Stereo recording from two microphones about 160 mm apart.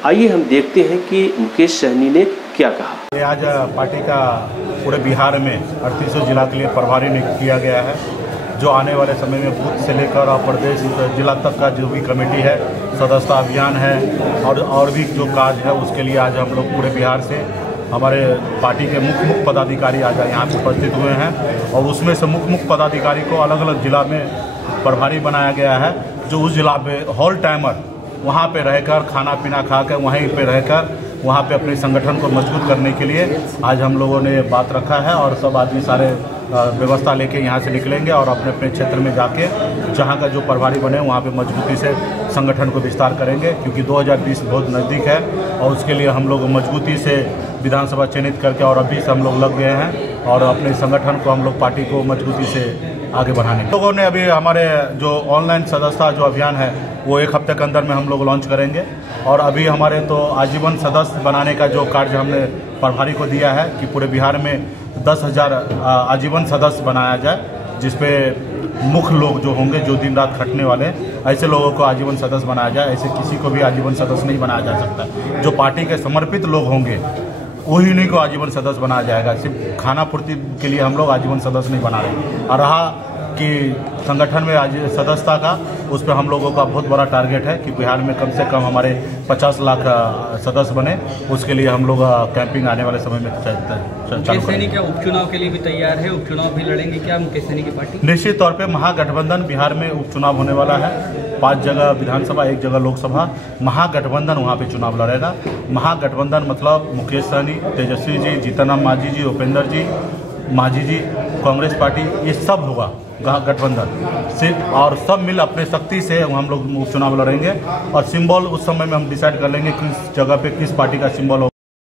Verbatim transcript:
आइए हम देखते हैं कि मुकेश सहनी ने क्या कहा। ये आज पार्टी का पूरे बिहार में अड़तीसों जिला के लिए प्रभारी नियुक्त किया गया है, जो आने वाले समय में बूथ से लेकर और प्रदेश जिला तक का जो भी कमेटी है, सदस्यता अभियान है और और भी जो कार्य है, उसके लिए आज हम लोग पूरे बिहार से हमारे पार्टी के मुख्य मुख्य पदाधिकारी आज यहाँ पे उपस्थित हुए हैं और उसमें से मुख्य मुख्य पदाधिकारी को अलग अलग जिला में प्रभारी बनाया गया है, जो उस जिला में होल टाइमर वहाँ पे रहकर खाना पीना खा कर वहीं पे रहकर वहाँ पे अपने संगठन को मजबूत करने के लिए आज हम लोगों ने बात रखा है और सब आदमी सारे व्यवस्था लेके यहाँ से निकलेंगे और अपने अपने क्षेत्र में जाके जहाँ का जो प्रभारी बने वहाँ पे मजबूती से संगठन को विस्तार करेंगे, क्योंकि दो हज़ार बीस बहुत नज़दीक है और उसके लिए हम लोग मजबूती से विधानसभा चयनित करके और अभी से हम लोग लग गए हैं और अपने संगठन को हम लोग पार्टी को मजबूती से आगे बढ़ाने। लोगों ने अभी हमारे जो ऑनलाइन सदस्यता जो अभियान है वो एक हफ्ते के अंदर में हम लोग लॉन्च करेंगे और अभी हमारे तो आजीवन सदस्य बनाने का जो कार्य हमने प्रभारी को दिया है कि पूरे बिहार में दस हज़ार आजीवन सदस्य बनाया जाए, जिसपे मुख्य लोग जो होंगे जो दिन रात खटने वाले ऐसे लोगों को आजीवन सदस्य बनाया जाए। ऐसे किसी को भी आजीवन सदस्य नहीं बनाया जा सकता। जो पार्टी के समर्पित लोग होंगे वही उन्हीं को आजीवन सदस्य बनाया जाएगा। सिर्फ खाना पूर्ति के लिए हम लोग आजीवन सदस्य नहीं बना रहे। और रहा कि संगठन में आज सदस्यता का, उस पर हम लोगों का बहुत बड़ा टारगेट है कि बिहार में कम से कम हमारे पचास लाख सदस्य बने। उसके लिए हम लोग कैंपिंग आने वाले समय में मुकेश सहनी क्या उपचुनाव के लिए भी तैयार है? उपचुनाव भी लड़ेंगे क्या मुकेश सहनी की पार्टी? निश्चित तौर पे महागठबंधन बिहार में उपचुनाव होने वाला है। पांच जगह विधानसभा, एक जगह लोकसभा, महागठबंधन वहाँ पे चुनाव लड़ेगा। महागठबंधन मतलब मुकेश सहनी, तेजस्वी जी, जीतन राम मांझी जी, उपेंद्र जी, मांझी जी, कांग्रेस पार्टी, ये सब होगा गठबंधन सिर्फ, और सब मिल अपने शक्ति से हम लोग उपचुनाव लड़ेंगे और सिंबल उस समय में हम डिसाइड कर लेंगे किस जगह पे किस पार्टी का सिंबल होगा।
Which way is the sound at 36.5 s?
15° left (ahead or behind).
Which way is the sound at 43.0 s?
15° left (ahead or behind).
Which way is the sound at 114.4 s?
15° left (ahead or behind).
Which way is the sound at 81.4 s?
15° left (ahead or behind).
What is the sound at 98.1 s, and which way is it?
A man's voice, 15° left (ahead or behind).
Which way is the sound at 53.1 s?
10° left (ahead or behind).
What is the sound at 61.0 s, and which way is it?
A man's voice, 15° left (ahead or behind).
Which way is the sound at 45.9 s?
10° left (ahead or behind).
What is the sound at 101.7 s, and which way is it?
A man's voice, 15° left (ahead or behind).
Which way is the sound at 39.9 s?
15° left (ahead or behind).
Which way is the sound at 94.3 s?
90° left.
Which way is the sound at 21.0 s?
10° left (ahead or behind).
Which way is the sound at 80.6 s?
15° left (ahead or behind).